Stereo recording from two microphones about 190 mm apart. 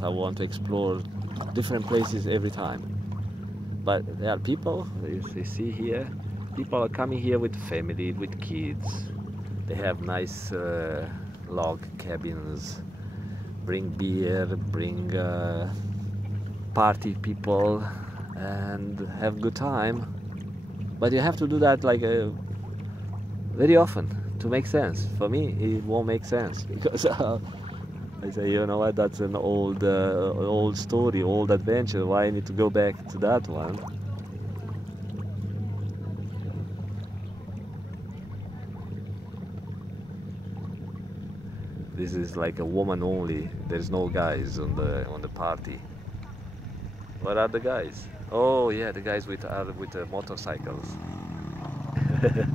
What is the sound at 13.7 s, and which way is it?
Speech, 20° right (ahead or behind).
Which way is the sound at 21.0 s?
20° right (ahead or behind).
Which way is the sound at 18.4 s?
10° right (ahead or behind).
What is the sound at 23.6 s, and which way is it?
Speech, 10° right (ahead or behind).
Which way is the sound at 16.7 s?
10° right (ahead or behind).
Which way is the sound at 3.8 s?
25° right (ahead or behind).